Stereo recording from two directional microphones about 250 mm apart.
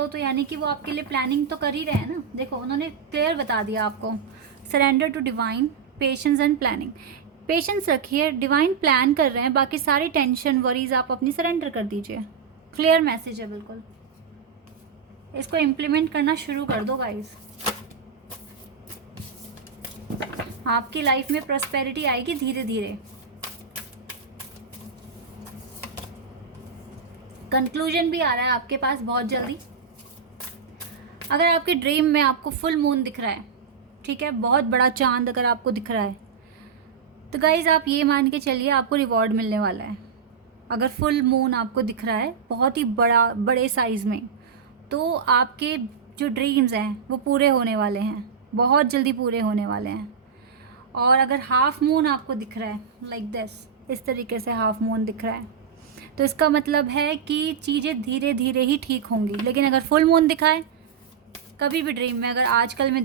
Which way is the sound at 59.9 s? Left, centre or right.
Right.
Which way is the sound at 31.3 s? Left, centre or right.
Right.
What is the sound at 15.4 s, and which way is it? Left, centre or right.
A woman's voice, right.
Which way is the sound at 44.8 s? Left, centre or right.
Right.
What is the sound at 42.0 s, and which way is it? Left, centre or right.
Speech, right.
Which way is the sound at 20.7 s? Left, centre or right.
Right.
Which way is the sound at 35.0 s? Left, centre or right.
Right.